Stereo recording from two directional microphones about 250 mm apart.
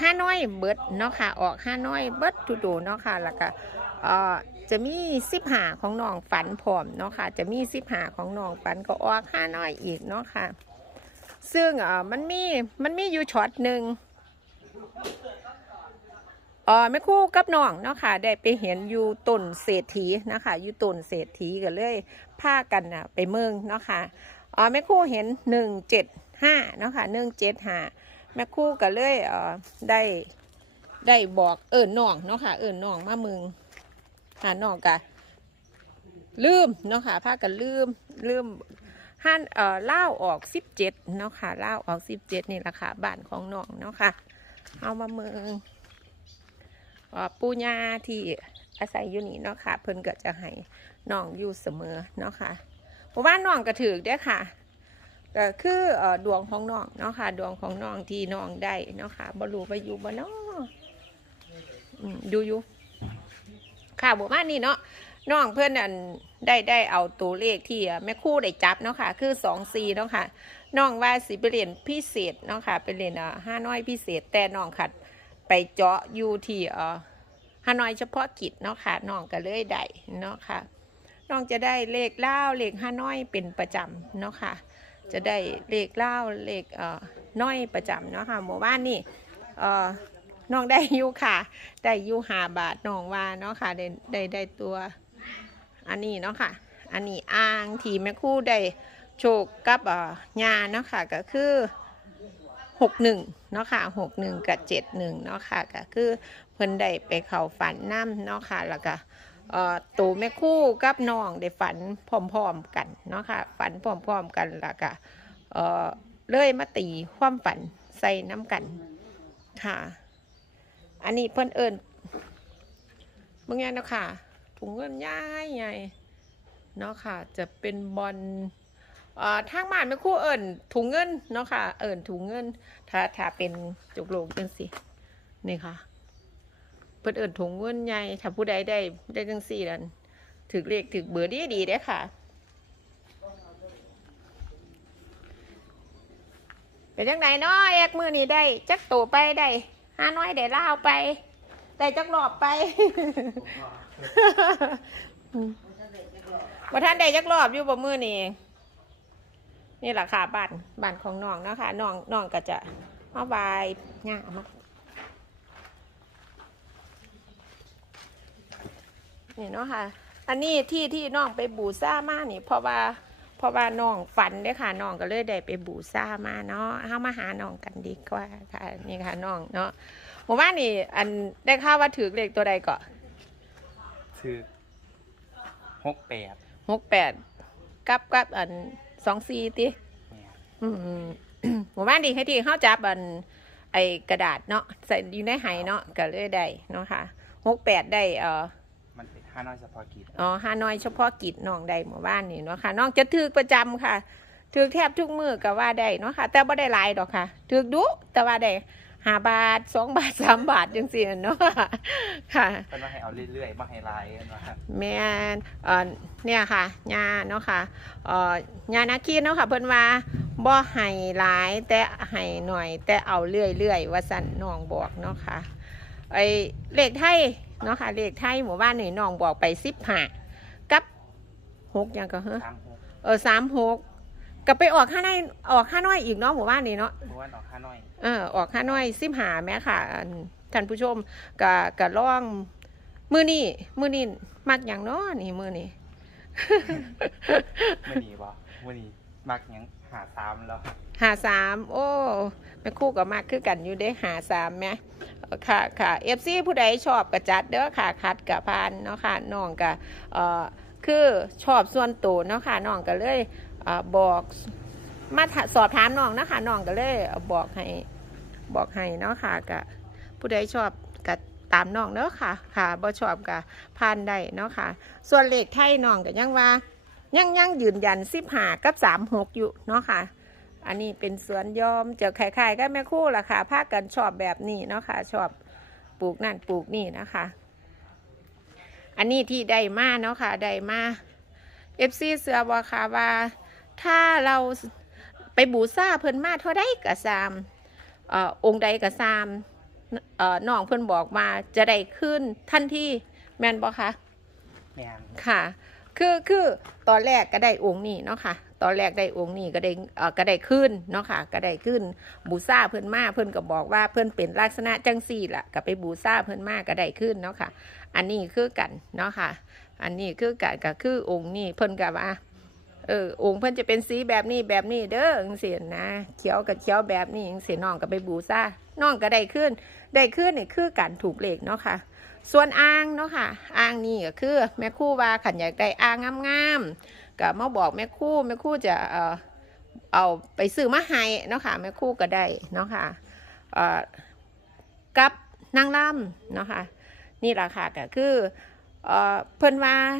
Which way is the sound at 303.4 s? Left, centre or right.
Centre.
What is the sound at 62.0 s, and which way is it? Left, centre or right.
A woman's voice, centre.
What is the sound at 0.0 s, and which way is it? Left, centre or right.
A woman's voice, centre.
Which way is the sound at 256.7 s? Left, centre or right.
Centre.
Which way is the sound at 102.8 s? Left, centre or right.
Centre.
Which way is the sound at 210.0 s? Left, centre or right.
Centre.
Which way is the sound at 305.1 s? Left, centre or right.
Centre.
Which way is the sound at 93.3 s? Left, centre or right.
Centre.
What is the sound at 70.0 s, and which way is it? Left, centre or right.
A woman's voice, centre.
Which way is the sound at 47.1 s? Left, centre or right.
Centre.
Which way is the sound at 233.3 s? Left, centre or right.
Centre.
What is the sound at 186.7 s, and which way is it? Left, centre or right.
A woman's voice, centre.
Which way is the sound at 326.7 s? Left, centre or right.
Centre.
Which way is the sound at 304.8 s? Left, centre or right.
Centre.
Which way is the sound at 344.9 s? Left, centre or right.
Centre.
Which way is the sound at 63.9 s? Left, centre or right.
Centre.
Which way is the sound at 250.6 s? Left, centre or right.
Centre.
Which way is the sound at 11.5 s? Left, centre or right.
Centre.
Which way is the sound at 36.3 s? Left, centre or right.
Right.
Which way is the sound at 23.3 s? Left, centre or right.
Centre.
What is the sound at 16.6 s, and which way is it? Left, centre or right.
A woman's voice, centre.